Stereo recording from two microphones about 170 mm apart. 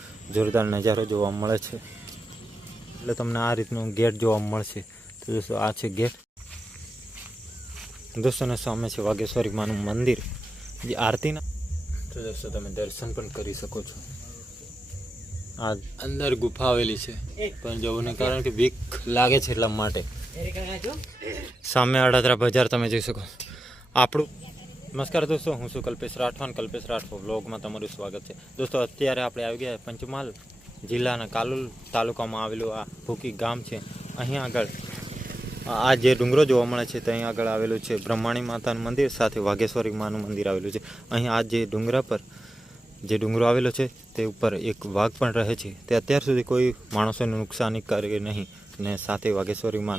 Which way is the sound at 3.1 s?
10° left (ahead or behind).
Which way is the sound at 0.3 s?
10° right (ahead or behind).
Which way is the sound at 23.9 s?
10° left (ahead or behind).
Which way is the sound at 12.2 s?
10° left (ahead or behind).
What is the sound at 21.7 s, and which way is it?
Speech, 5° left (ahead or behind).